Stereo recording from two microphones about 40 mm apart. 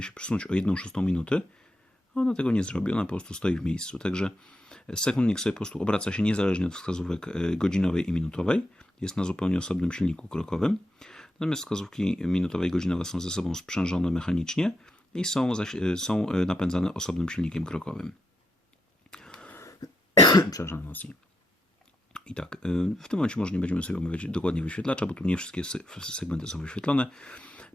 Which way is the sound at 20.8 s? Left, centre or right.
Left.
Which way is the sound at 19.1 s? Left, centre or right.
Centre.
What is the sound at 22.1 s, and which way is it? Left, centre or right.
Speech, left.